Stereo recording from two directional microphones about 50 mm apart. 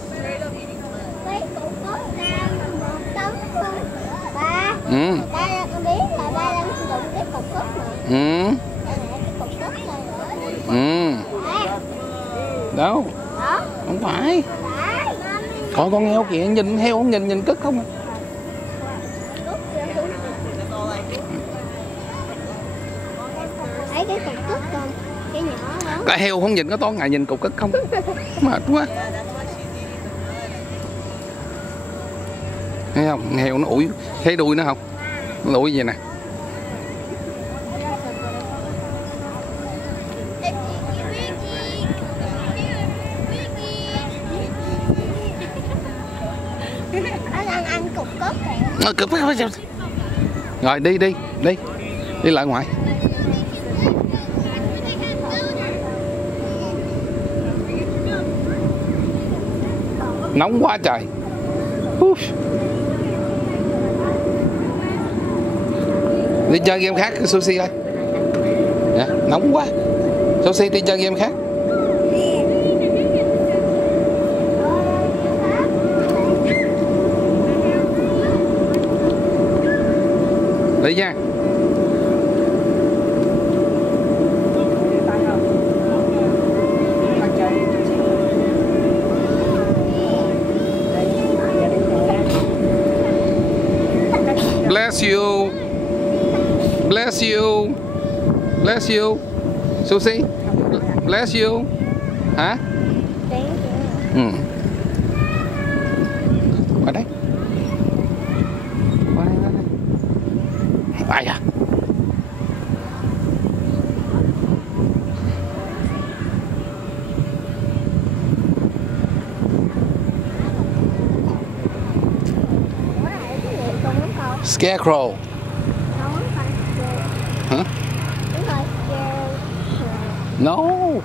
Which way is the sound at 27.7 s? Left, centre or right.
Left.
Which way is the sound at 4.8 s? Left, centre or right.
Centre.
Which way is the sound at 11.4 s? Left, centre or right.
Centre.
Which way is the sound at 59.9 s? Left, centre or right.
Right.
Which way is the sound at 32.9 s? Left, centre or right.
Centre.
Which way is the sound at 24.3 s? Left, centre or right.
Centre.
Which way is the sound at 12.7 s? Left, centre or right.
Centre.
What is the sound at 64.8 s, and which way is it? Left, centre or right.
Vehicle, left.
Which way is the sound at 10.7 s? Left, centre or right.
Centre.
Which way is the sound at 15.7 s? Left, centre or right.
Centre.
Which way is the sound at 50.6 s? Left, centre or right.
Centre.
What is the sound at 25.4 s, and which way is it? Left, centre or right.
Speech, centre.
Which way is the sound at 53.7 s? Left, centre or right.
Left.